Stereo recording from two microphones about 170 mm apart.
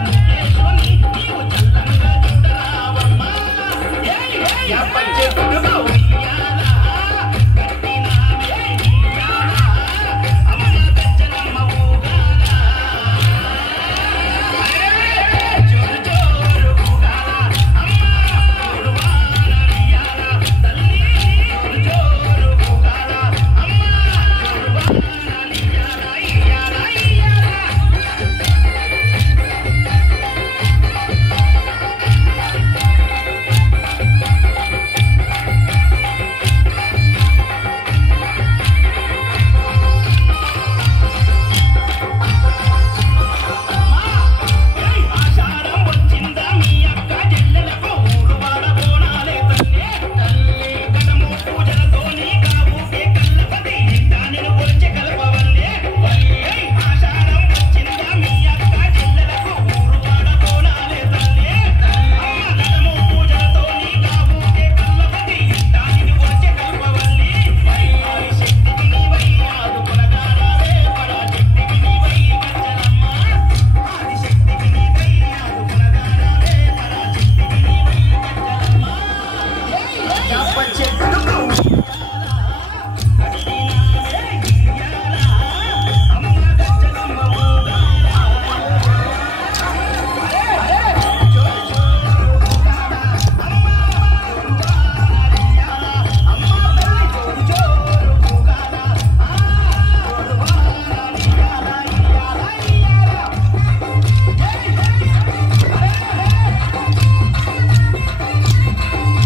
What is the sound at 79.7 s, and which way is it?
Music, 25° left (ahead or behind).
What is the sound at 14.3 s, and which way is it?
Music, 55° left (ahead or behind).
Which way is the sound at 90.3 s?
35° left (ahead or behind).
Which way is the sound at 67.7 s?
30° left (ahead or behind).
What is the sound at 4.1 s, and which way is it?
Music, 35° left (ahead or behind).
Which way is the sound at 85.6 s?
40° left (ahead or behind).